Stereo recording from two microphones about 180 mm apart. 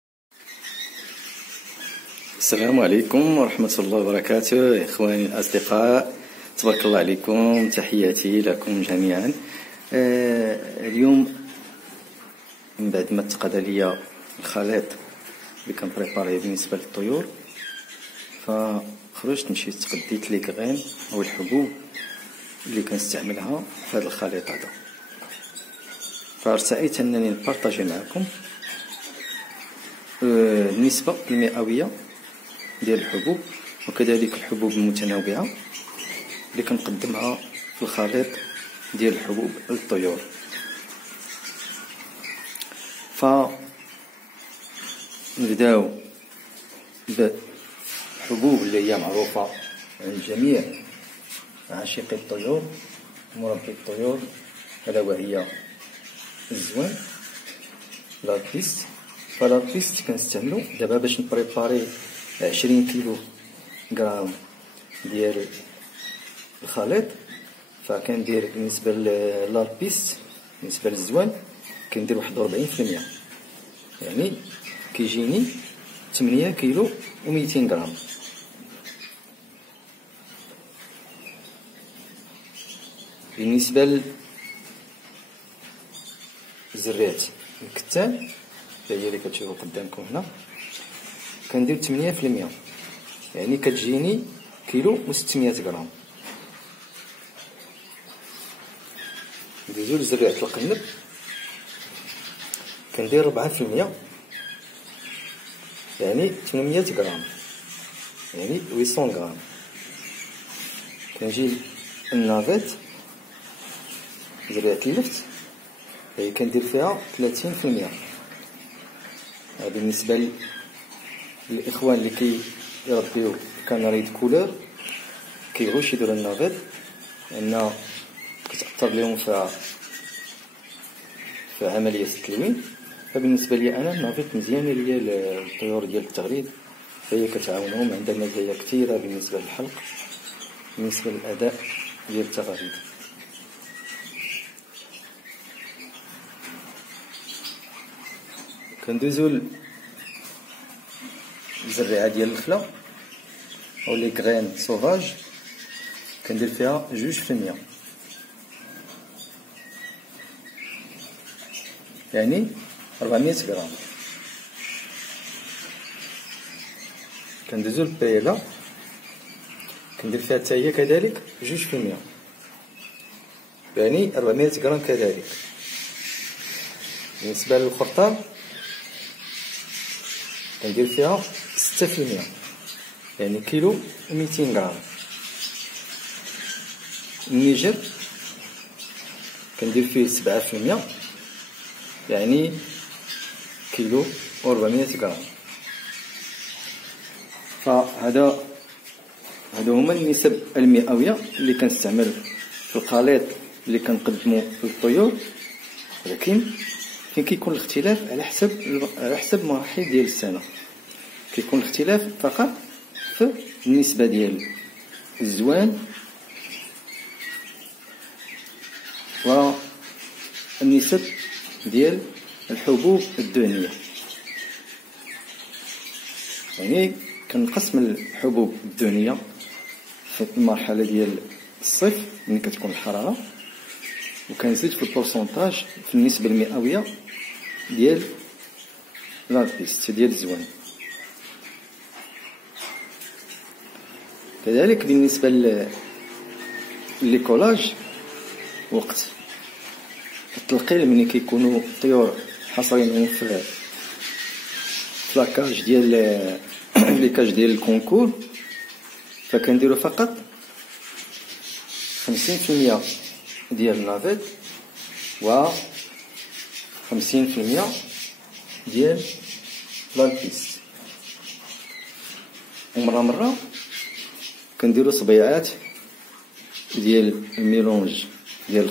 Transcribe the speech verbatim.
السلام عليكم ورحمة الله وبركاته إخواني الأصدقاء، تبارك الله عليكم، تحياتي لكم جميعا. آه اليوم من بعد ما تقضى ليا الخليط اللي كنبريباري بالنسبة للطيور، فخرجت مشيت تقديت لي كغين أو الحبوب اللي كنستعملها في هذا الخليط هذا، فارتأيت أنني نبارطاجي معكم آه النسبة المئوية ديال الحبوب وكذلك الحبوب المتنوعة اللي كنقدمها في الخليط ديال الحبوب للطيور. فنبداو بالحبوب اللي هي معروفة عند الجميع عاشقي الطيور مربي الطيور، ألا وهي الزوان لابيست. فلابيست كنستعملو دابا باش نبريباري عشرين كيلو غرام ديال الخليط، فكندير بالنسبه للاربيست بالنسبه للزوان كندير واحد وربعين في المية، يعني كيجيني ثمانية كيلو وميتين غرام. بالنسبه للزرات الكتان هي اللي كتشوفوا قدامكم هنا كندير ثمانية في المية، يعني كتجيني كيلو وستمية غرام. ندوزو لزرعة القنب كندير ربعة في المية، يعني ثمنمية غرام، يعني ثمانمية غرام. كنجي النافيت زرعة اللفت هي كندير فيها ثلاثين في المية. بالنسبة للإخوان اللي كيربيو كناري دو كولور كيبغيوش يديرو النافيت لأن كتأثر ليهم في في عملية التلوين، فبالنسبة لي أنا النافيت مزيانة ليا للطيور ديال التغريد، فهي كتعاونهم، عندها مزايا كثيرة بالنسبة للحلق بالنسبة للأداء ديال التغريد. كندوزو الزريعة ديال الفلا أو لي غرين سوفاج كندير فيها جوج في المية، يعني ربعمية غرام. كندوزو البريلا كندير فيها حتى هي كذلك جوج في المية، يعني ربعمية غرام كذلك. بالنسبة للخرطان كندير فيها ستة في المية، يعني كيلو وميتين غرام. النيجر كندير فيه سبعة في المية، يعني كيلو وربعمية غرام. فهذا هادو هما النسب المئوية اللي كنستعمل في الخليط اللي كنقدمو للطيور، ولكن فين كيكون الاختلاف على حسب على حسب مراحل ديال السنة. كيكون الاختلاف فقط في النسبة ديال الزوان والنسب ديال الحبوب الدهنية، يعني كنقسم الحبوب الدهنية في المرحلة ديال الصيف ملي كتكون الحرارة، وكنزيد في البورسونتاج في النسبة المئوية ديال لابيست ديال الزوان. كذلك بالنسبة للكولاج وقت التلقيل ملي كيكونوا الطيور حاصرين في لاكاج ديال لي كاج ديال الكونكور، فكنديروا فقط خمسين في المية ديال النافيت و خمسين في المية ديال لابيست، ومرة مرة كنديروا صبيعات ديال الميلونج ديال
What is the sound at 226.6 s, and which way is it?
Speech, 5° left (ahead or behind).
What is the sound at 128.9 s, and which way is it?
Speech, 10° left (ahead or behind).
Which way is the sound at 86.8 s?
10° left (ahead or behind).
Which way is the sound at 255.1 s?
5° left (ahead or behind).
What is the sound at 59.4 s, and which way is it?
Speech, 10° left (ahead or behind).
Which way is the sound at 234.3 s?
5° left (ahead or behind).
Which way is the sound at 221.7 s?
5° left (ahead or behind).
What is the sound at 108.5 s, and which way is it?
Speech, 10° left (ahead or behind).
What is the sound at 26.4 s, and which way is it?
Speech, centre (ahead or behind).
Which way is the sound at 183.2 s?
10° left (ahead or behind).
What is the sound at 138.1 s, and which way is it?
Speech, 10° left (ahead or behind).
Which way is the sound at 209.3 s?
5° left (ahead or behind).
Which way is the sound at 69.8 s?
10° left (ahead or behind).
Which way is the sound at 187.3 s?
10° left (ahead or behind).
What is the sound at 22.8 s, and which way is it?
Speech, centre (ahead or behind).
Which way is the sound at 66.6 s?
10° left (ahead or behind).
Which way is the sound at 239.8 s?
10° left (ahead or behind).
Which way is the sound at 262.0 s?
Centre (ahead or behind).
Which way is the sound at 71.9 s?
10° left (ahead or behind).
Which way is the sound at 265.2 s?
5° left (ahead or behind).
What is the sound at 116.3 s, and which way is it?
Speech, 15° left (ahead or behind).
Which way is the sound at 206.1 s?
10° left (ahead or behind).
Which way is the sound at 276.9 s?
5° left (ahead or behind).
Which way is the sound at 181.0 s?
10° left (ahead or behind).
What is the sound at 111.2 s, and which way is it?
Speech, 10° left (ahead or behind).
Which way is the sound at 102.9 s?
15° left (ahead or behind).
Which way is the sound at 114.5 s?
15° left (ahead or behind).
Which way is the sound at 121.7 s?
15° left (ahead or behind).